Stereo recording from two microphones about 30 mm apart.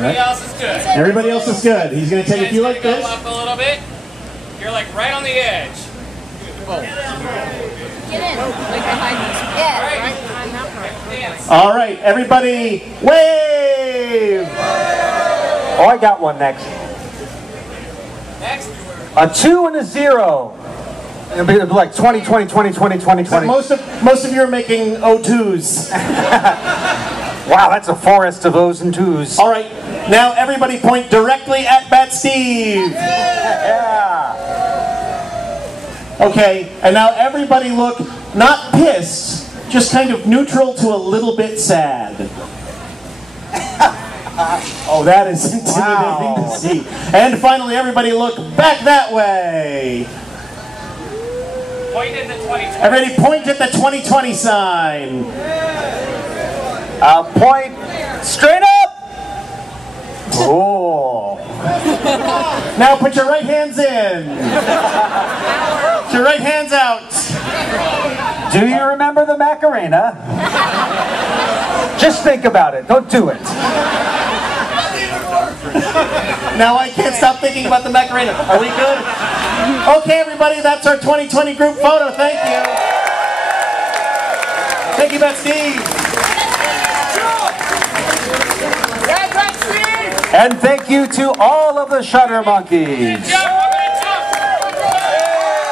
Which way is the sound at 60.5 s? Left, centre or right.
Left.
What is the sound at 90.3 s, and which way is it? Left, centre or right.
A man's voice, centre.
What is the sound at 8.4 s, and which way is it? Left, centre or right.
Speech, right.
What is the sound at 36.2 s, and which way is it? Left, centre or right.
A man's voice, centre.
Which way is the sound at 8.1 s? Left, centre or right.
Right.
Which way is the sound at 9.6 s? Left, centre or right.
Right.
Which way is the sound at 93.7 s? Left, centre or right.
Centre.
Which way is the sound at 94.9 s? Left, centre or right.
Right.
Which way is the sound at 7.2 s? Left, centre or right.
Right.